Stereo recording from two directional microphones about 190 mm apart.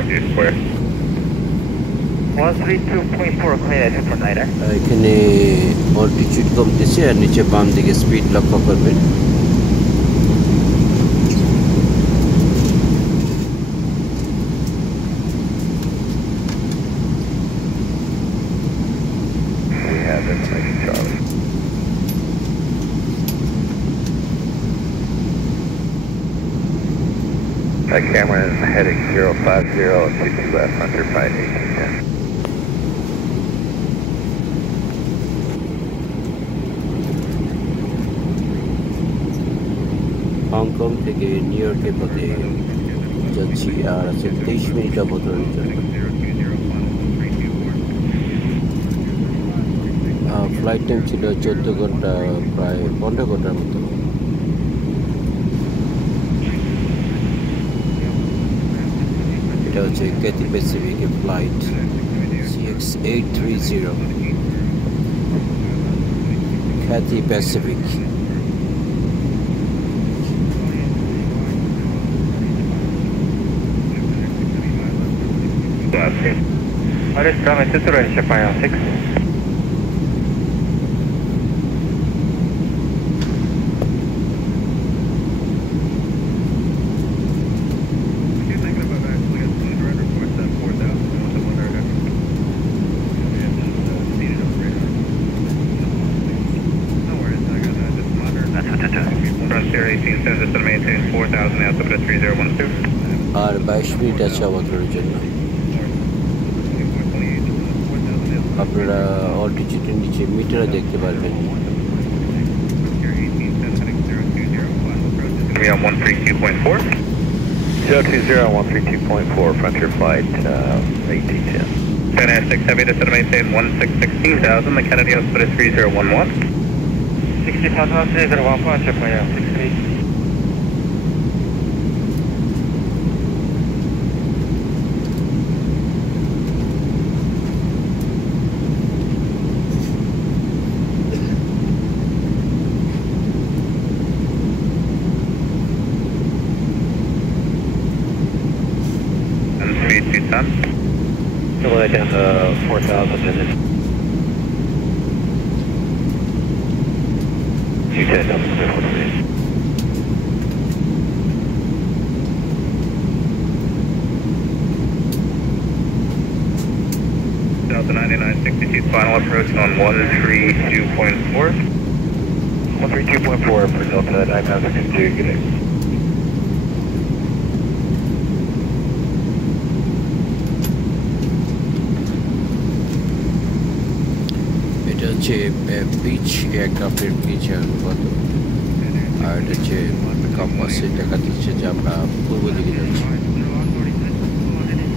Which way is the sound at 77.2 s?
55° right (ahead or behind).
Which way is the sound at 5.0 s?
15° right (ahead or behind).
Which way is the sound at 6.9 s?
Centre (ahead or behind).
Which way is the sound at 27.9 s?
65° right (ahead or behind).